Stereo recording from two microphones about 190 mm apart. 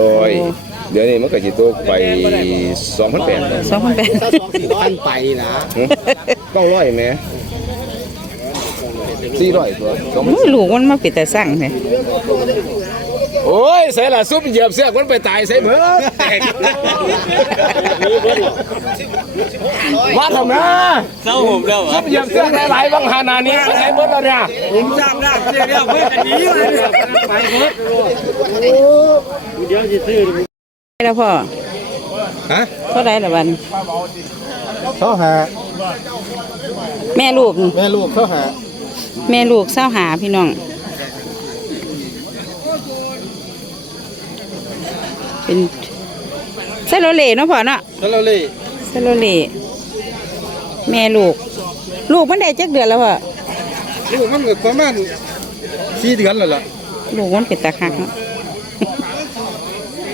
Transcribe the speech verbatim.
โอ้ยเดี๋ยวนี้มันก็สิตกไปสองพันแปดสองพันแปดถ้าสองสี่ร้อยไปนะเก้าร้อยไหมสี่ร้อยตัวลูกมันมาปิดแต่สั่งเนี่ยโอ้ยใส่ละซุปเหยียบเสื้อคนไปตายใส่เหมือนว่าทำไมเจ้าผมแล้วซุปเหยียบเสื้อหลายๆบางหานานี้ใส่เบิร์ดแล้วเนี่ยผมจ้างได้เสื้อเดียวเพื่อนนี้ไปเบิร์ดเดี๋ยวจะซื้อแล้วพ่อฮะเท่าไรละวันเท่าหาแม่ลูกแม่ลูกเท่าหาแม่ลูกเท่าหาพี่น้องเป็นไซโลเล่เนาะพ่อเนาะไซโลเล่ไซโลเล่แม่ลูกลูกมันได้จักเดือนแล้วพ่อลูกมันประมาณสี่เดือนแล้วล่ะลูกมันเป็นตาคักเนาะ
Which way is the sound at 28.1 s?
50° right (ahead or behind).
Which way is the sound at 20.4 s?
10° right (ahead or behind).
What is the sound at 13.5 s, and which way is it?
Speech, 35° right (ahead or behind).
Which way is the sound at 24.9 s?
55° left (ahead or behind).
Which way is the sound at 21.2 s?
30° right (ahead or behind).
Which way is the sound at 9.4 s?
25° right (ahead or behind).